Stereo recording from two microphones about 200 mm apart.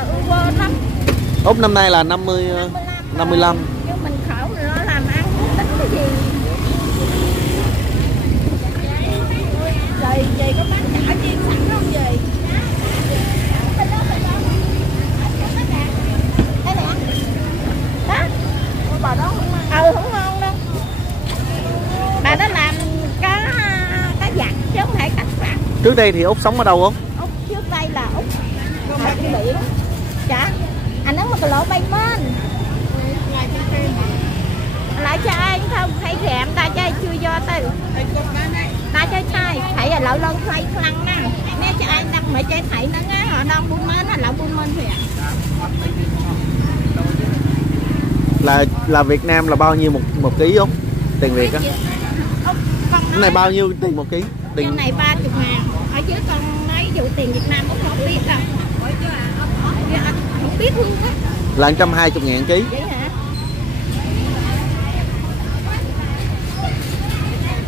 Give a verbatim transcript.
Út năm nay là năm mươi, năm mươi lăm. Chứ mình khổ nó làm ăn tính cái gì. Rồi gì có bán chả chiên sẵn không gì? Đó. Bà đó không ăn. Ừ không ngon đâu. Bà đó làm cá cá vặt chứ không phải cá vặt. Trước đây thì Út sống ở đâu không? Út trước đây là Út ở trên biển. Chả. Anh nói mà cái lỗ bay bên. Lại cho anh không thấy rèm ta chơi chưa do từ. Ta chơi chơi thấy là lỗ lon xoay khăn nè. Nè cho anh đặt mẹ chơi thấy nó nghe họ đang buôn mến là lỗ buôn mến thì ạ. Là là Việt Nam là bao nhiêu một một ký không? Tiền Việt á. Cái này bao nhiêu tiền một ký? Tiền cái này ba mươi ngàn. Ở dưới con nói dụ tiền Việt Nam cũng không biết đâu. Không biết luôn á. Là một trăm hai mươi ngàn ký. Vậy hả?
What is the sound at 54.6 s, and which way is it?
Speech, 55° right (ahead or behind).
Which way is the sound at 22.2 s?
Centre (ahead or behind).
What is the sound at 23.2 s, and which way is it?
Cat, 10° right (ahead or behind).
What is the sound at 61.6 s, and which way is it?
Speech, 15° left (ahead or behind).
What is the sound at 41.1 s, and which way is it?
Speech, 60° right (ahead or behind).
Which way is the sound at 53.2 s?
25° left (ahead or behind).